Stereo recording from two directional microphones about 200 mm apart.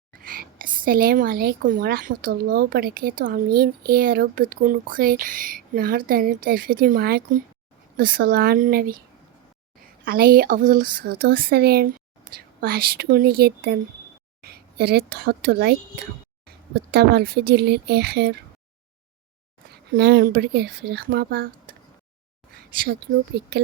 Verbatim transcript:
السلام عليكم ورحمة الله وبركاته. عاملين ايه؟ يا رب تكونوا بخير. النهاردة هنبدأ الفيديو معاكم بالصلاة على النبي عليه أفضل الصلاة والسلام. وحشتوني جدا، ياريت تحطوا لايك وتتابعوا الفيديو للآخر. هنعمل برجر الفراخ مع بعض. شكله بيتكلم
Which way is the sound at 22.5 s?
50° right (ahead or behind).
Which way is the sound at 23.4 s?
50° right (ahead or behind).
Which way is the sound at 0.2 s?
45° right (ahead or behind).